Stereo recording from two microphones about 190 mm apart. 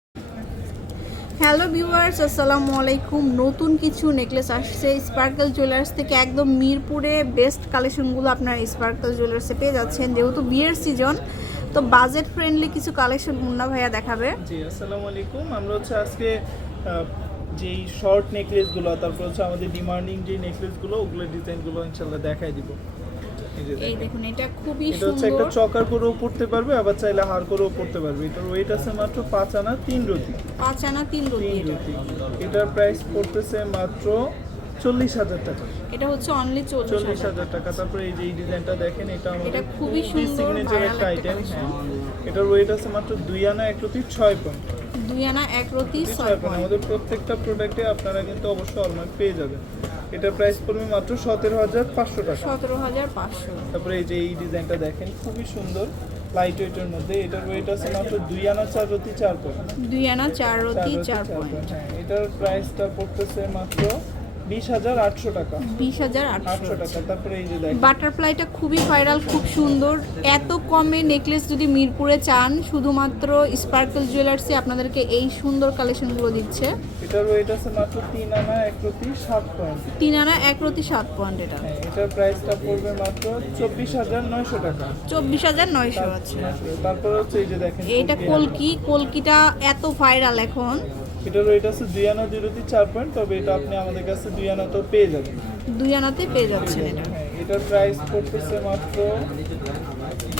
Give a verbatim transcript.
Hello viewers, আসসালামু আলাইকুম। নতুন কিছু নেকলেস আসছে স্পার্কেল জুয়েলার্স থেকে। একদম মিরপুরে বেস্ট কালেকশনগুলো আপনারা স্পার্কেল জুয়েলার্সে পেয়ে যাচ্ছেন, যেহেতু বিয়ের সিজন। তো বাজেট ফ্রেন্ডলি কিছু কালেকশন মুন্না ভাইয়া দেখাবে। জি আসসালামু আলাইকুম। আমরা হচ্ছে আজকে যেই শর্ট নেকলেসগুলো, তারপর হচ্ছে আমাদের ডিমান্ডিং যে নেকলেসগুলো, ওগুলোর ডিজাইনগুলো ইনশাআল্লাহ দেখাই দিব। এই দেখুন, এটা খুবই সুন্দর। এটা হচ্ছে একটা চকার করেও পড়তে পারবে, আবার চাইলে হার করেও পড়তে পারবে। এটার ওয়েট আছে মাত্র পাঁচ আনা তিন রতি। পাঁচ আনা তিন রতি। এটার প্রাইস পড়তেছে মাত্র চল্লিশ হাজার টাকা। এটা হচ্ছে অনলি চল্লিশ হাজার টাকা। তারপরে এই যে এই ডিজাইনটা দেখেন, এটা আমাদের এটা খুবই সুন্দর সিগনেচার একটা আইটেম। এটার ওয়েট আছে মাত্র দুই আনা এক রতি ছয় পয়েন্ট। দুই আনা এক রতি ছয় পয়েন্ট। আমাদের প্রত্যেকটা প্রোডাক্টে আপনারা কিন্তু অবশ্যই অলমার্ক পেয়ে যাবেন। এটা প্রাইস পড়বে মাত্র সতেরো হাজার পাঁচশো টাকা। সতেরো হাজার পাঁচশো। তারপরে এই যে এই ডিজাইনটা দেখেন, খুবই সুন্দর লাইট ওয়েটের মধ্যে। এটার ওয়েট আছে মাত্র দুই আনা চার রতি চার পয়েন্ট। দুই আনা চার রতি চার পয়েন্ট। হ্যাঁ, এটার প্রাইসটা পড়তেছে মাত্র বিশ হাজার আটশো টাকা। বিশ হাজার আটশো টাকা। তারপরে এই যে দেখেন, বাটারফ্লাইটা খুবই ভাইরাল, খুব সুন্দর। এত কমে নেকলেস যদি মিরপুরে চান, শুধুমাত্র স্পার্কেল জুয়েলার্সে আপনাদেরকে এই সুন্দর কালেকশনগুলো দিচ্ছে। এটার ওয়েট আছে মাত্র তিন আনা এক রতি সাত পয়েন্ট। তিন আনা এক রতি সাত পয়েন্ট। এটা এটার প্রাইসটা পড়বে মাত্র চব্বিশ হাজার নয়শো টাকা। চব্বিশ হাজার নয়শো আছে। তারপর হচ্ছে এই যে দেখেন, এটা কলকি। কলকিটা এত ভাইরাল এখন। এটার ওয়েট আছে দুই আনা দুই রতি চার পয়েন্ট। তবে এটা আপনি আমাদের কাছে দুই আনাতেও পেয়ে যাবেন। দুই আনাতে পেয়ে যাচ্ছেন। এটা এটার প্রাইস পড়তেছে মাত্র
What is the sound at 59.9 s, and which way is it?
A woman's voice, 25° left (ahead or behind).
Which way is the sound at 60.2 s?
25° left (ahead or behind).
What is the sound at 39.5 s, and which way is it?
Speech, 30° left (ahead or behind).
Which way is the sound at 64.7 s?
Centre (ahead or behind).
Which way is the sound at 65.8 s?
25° left (ahead or behind).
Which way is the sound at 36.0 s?
30° left (ahead or behind).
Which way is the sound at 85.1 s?
30° left (ahead or behind).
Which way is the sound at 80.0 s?
25° left (ahead or behind).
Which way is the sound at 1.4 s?
15° left (ahead or behind).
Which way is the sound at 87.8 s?
25° left (ahead or behind).